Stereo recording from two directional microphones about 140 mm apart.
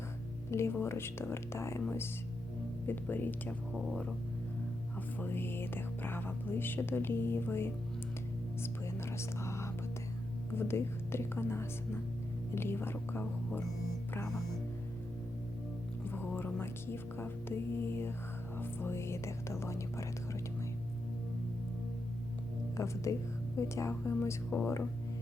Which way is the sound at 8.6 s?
20° left (ahead or behind).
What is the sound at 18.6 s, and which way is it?
Whispering, 15° left (ahead or behind).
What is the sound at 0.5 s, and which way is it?
Speech, 20° left (ahead or behind).